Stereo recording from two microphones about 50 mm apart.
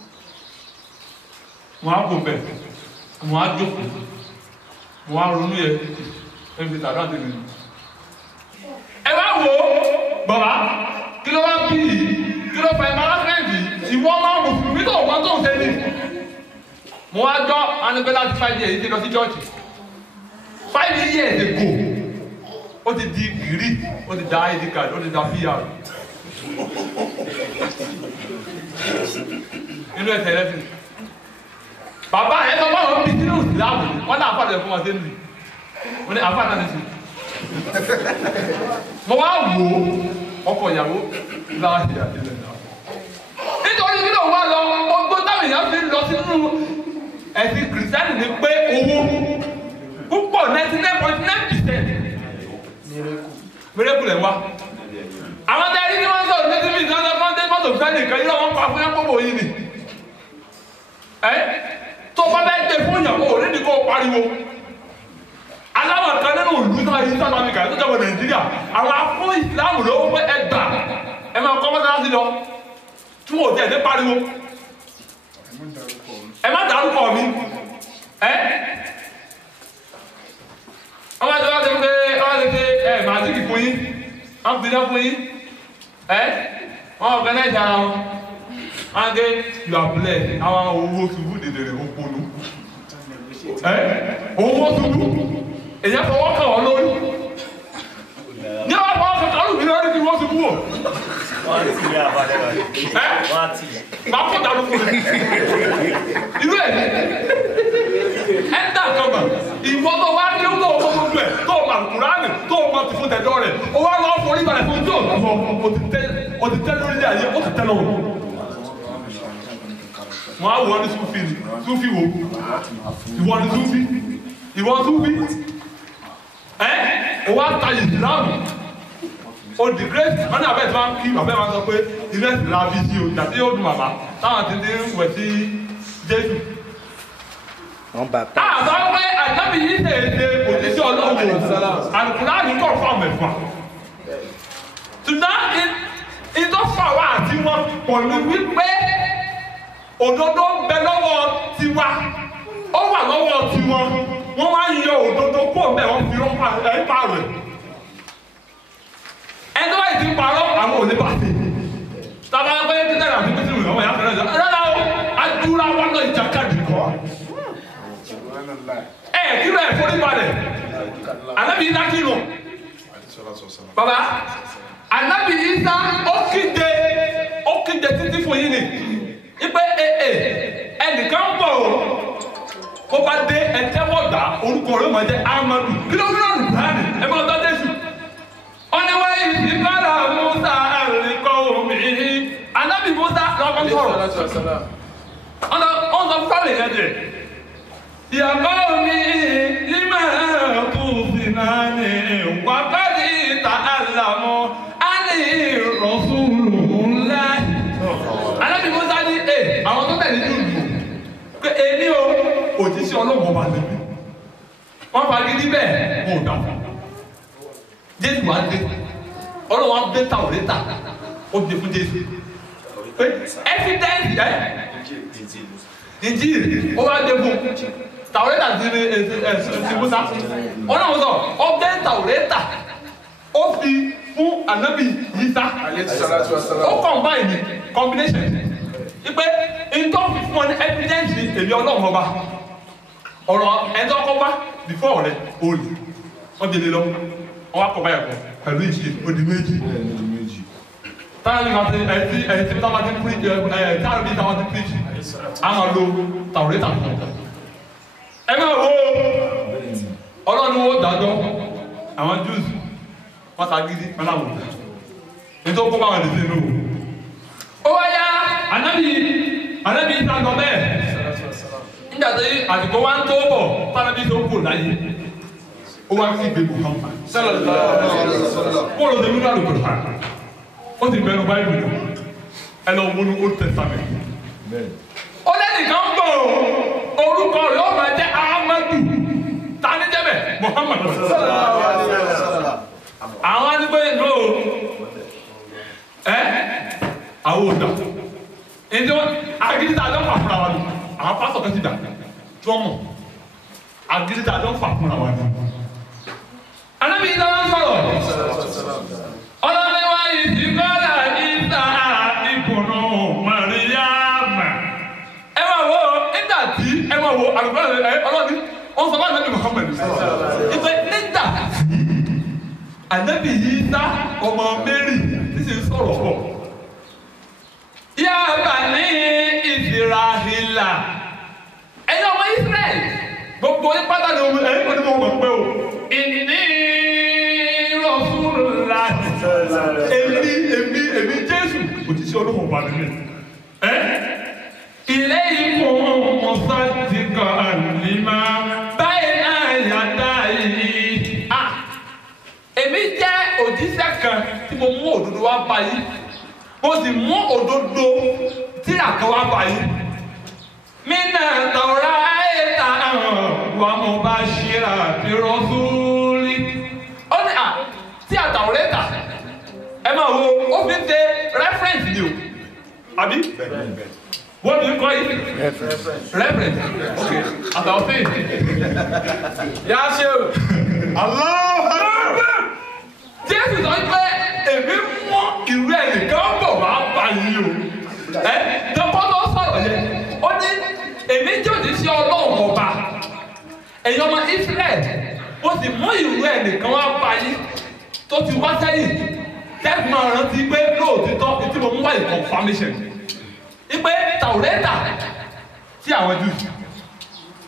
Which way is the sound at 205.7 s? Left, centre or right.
Centre.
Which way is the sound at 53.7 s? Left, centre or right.
Centre.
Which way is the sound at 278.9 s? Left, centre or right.
Centre.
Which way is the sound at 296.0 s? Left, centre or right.
Centre.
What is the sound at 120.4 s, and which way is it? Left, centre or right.
A man's voice, centre.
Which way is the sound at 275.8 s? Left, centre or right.
Centre.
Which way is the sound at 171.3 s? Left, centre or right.
Centre.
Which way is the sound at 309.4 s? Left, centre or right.
Centre.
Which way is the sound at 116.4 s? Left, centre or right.
Centre.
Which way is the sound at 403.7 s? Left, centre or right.
Centre.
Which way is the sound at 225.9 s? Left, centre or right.
Centre.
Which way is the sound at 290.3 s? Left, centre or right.
Centre.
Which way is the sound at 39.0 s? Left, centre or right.
Centre.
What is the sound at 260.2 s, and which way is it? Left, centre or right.
A man's voice, centre.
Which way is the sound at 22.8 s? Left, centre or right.
Centre.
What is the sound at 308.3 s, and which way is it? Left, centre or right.
Speech, centre.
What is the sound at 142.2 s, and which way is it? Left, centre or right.
A man's voice, centre.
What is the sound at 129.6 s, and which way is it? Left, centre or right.
A man's voice, centre.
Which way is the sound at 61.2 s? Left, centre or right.
Centre.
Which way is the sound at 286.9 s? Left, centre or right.
Centre.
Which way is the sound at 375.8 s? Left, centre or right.
Centre.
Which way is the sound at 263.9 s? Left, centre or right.
Centre.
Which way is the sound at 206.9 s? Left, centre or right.
Centre.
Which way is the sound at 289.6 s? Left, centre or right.
Centre.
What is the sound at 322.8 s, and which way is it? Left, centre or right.
A man's voice, centre.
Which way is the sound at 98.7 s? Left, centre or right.
Centre.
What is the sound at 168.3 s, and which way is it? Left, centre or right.
A man's voice, right.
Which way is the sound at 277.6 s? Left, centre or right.
Left.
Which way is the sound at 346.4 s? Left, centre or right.
Centre.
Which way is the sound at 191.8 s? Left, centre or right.
Centre.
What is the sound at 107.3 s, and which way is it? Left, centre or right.
Chuckle, right.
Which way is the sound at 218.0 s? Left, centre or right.
Centre.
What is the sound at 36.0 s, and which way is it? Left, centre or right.
A man's voice, centre.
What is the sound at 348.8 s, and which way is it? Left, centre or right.
Music, centre.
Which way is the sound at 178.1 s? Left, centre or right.
Centre.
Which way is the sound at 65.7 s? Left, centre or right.
Centre.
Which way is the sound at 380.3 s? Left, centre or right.
Centre.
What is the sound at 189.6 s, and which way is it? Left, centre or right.
Music, centre.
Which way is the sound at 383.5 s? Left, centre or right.
Centre.